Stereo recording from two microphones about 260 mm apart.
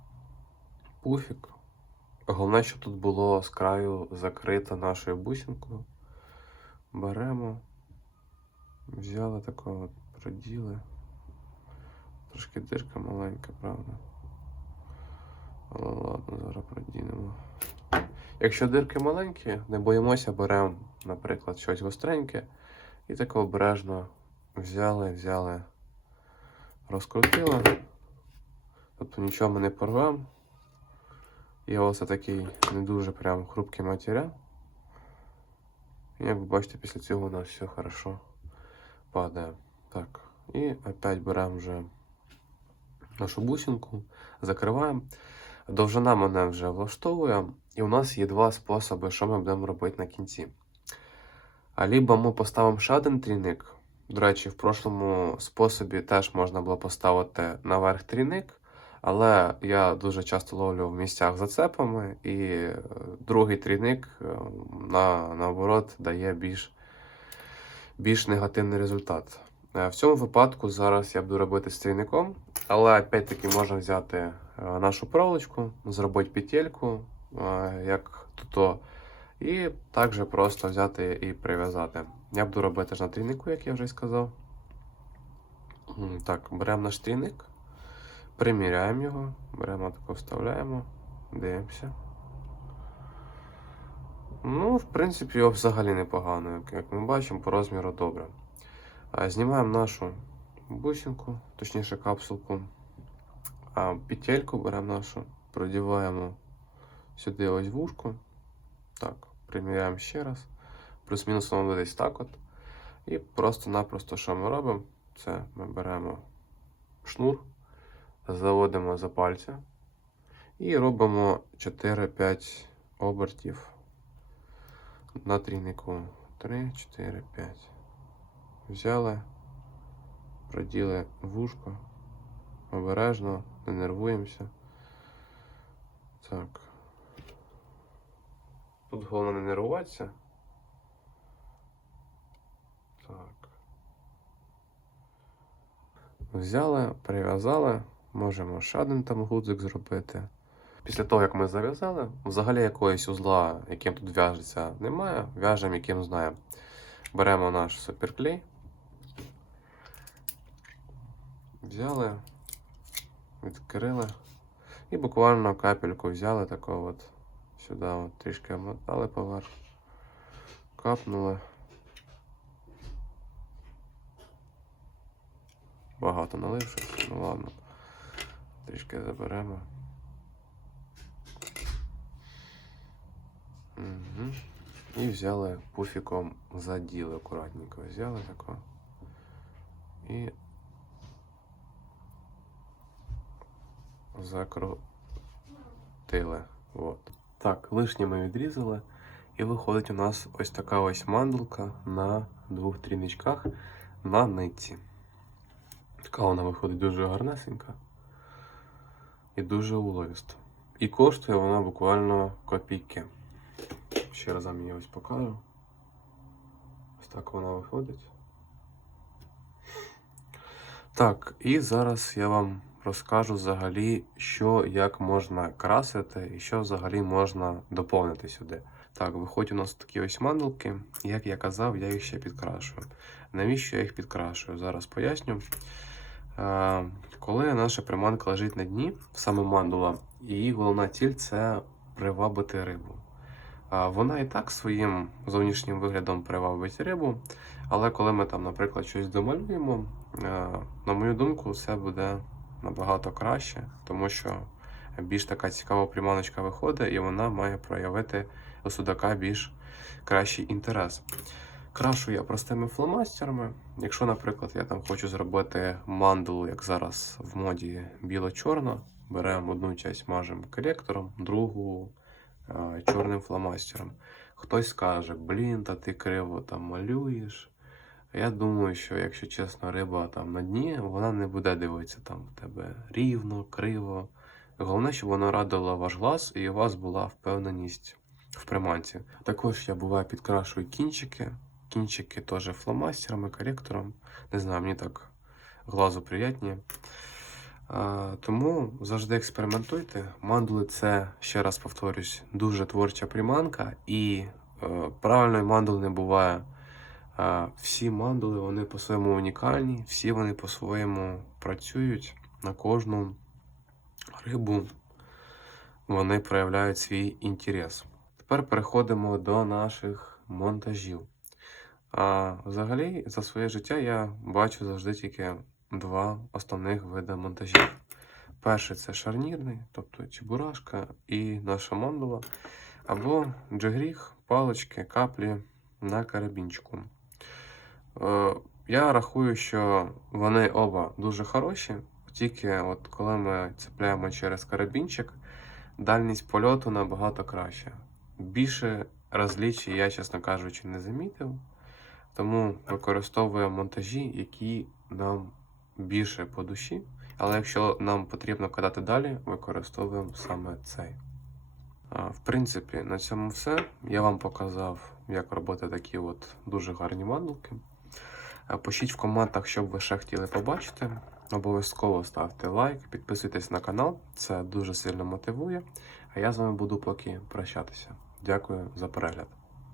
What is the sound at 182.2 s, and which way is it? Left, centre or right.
Snort, centre.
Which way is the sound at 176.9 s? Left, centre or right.
Centre.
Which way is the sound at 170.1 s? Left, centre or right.
Centre.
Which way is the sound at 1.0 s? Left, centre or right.
Centre.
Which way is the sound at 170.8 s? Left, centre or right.
Centre.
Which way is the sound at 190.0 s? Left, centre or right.
Centre.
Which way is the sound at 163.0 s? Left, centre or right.
Centre.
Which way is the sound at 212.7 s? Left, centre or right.
Centre.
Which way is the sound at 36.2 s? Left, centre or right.
Centre.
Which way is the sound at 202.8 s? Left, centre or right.
Centre.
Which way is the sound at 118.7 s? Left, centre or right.
Centre.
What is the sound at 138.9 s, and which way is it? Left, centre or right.
Speech, centre.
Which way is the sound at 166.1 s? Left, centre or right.
Centre.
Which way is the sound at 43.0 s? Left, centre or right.
Centre.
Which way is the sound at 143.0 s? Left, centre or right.
Centre.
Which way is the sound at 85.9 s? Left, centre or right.
Centre.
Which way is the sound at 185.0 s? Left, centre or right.
Centre.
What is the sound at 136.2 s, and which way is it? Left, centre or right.
Speech, centre.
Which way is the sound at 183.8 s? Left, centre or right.
Centre.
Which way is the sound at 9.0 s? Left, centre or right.
Centre.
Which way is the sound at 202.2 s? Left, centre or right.
Centre.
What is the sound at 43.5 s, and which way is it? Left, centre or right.
Speech, centre.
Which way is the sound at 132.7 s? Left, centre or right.
Centre.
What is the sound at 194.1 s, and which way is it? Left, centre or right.
Speech, centre.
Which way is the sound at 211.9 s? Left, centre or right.
Centre.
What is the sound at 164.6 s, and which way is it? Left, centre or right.
Speech, centre.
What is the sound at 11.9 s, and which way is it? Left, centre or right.
Speech, centre.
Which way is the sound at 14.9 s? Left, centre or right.
Centre.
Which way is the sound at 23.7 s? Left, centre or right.
Centre.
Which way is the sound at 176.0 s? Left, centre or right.
Centre.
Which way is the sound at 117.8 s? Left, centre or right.
Centre.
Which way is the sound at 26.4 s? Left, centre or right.
Centre.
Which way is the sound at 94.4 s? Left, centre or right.
Centre.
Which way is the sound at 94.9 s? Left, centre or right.
Centre.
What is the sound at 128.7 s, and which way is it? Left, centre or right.
Speech, centre.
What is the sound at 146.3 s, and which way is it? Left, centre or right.
Speech, centre.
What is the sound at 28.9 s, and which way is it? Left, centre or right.
Speech, centre.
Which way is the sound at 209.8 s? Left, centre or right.
Centre.